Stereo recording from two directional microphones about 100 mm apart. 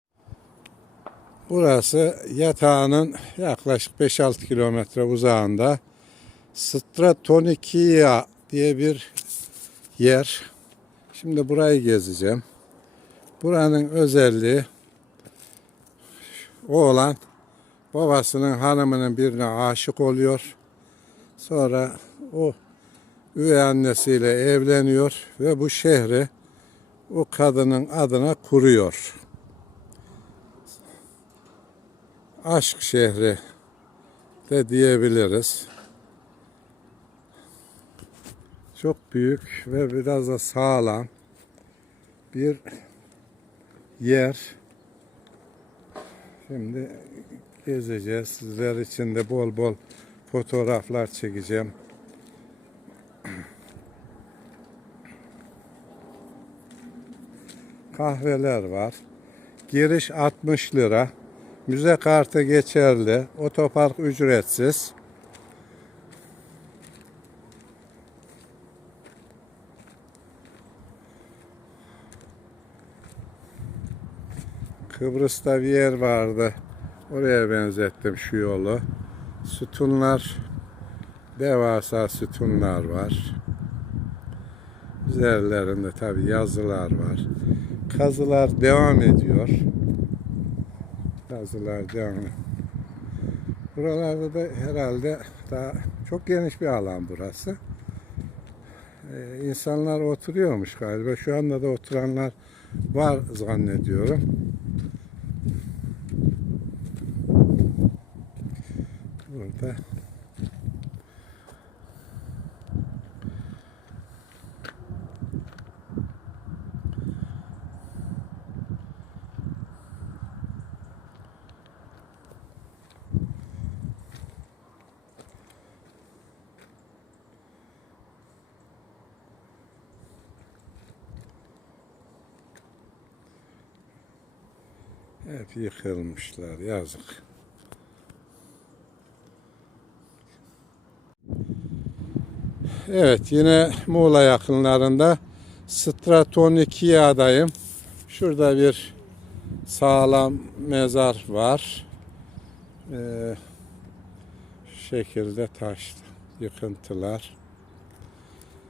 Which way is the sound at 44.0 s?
15° left (ahead or behind).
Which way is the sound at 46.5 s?
15° left (ahead or behind).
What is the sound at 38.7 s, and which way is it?
Speech, 20° left (ahead or behind).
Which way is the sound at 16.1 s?
15° left (ahead or behind).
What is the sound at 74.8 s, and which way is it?
Speech, 5° left (ahead or behind).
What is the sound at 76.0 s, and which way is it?
Speech, 20° left (ahead or behind).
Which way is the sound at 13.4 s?
5° left (ahead or behind).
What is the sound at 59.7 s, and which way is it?
Speech, 15° left (ahead or behind).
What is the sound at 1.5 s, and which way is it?
A man's voice, 5° left (ahead or behind).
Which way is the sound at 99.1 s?
15° left (ahead or behind).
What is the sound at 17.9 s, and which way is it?
A man's voice, 20° left (ahead or behind).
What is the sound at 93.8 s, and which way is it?
Speech, 10° left (ahead or behind).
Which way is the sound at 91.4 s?
10° left (ahead or behind).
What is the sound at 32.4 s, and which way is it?
A man's voice, 30° left (ahead or behind).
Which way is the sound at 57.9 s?
25° left (ahead or behind).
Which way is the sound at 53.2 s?
5° right (ahead or behind).